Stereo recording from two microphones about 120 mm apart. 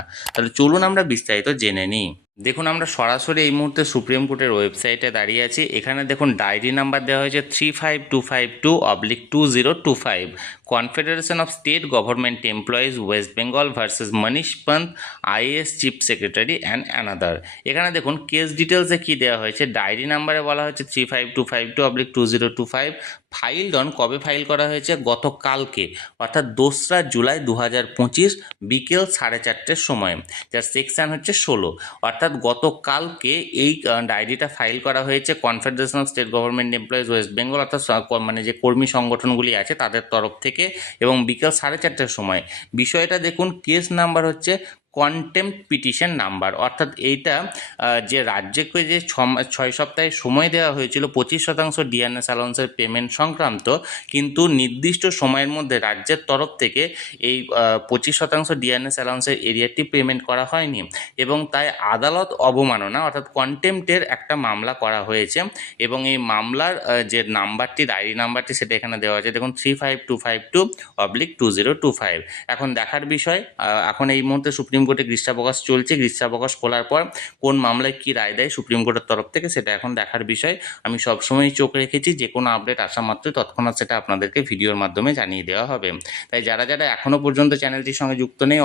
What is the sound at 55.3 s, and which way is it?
Speech, 15° left (ahead or behind).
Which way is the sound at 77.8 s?
35° left (ahead or behind).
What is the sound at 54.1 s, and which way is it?
Speech, 20° left (ahead or behind).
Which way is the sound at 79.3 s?
35° left (ahead or behind).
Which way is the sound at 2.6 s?
15° left (ahead or behind).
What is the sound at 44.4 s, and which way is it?
Speech, 40° left (ahead or behind).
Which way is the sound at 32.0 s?
20° left (ahead or behind).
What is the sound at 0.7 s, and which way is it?
Speech, 30° left (ahead or behind).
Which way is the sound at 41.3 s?
30° left (ahead or behind).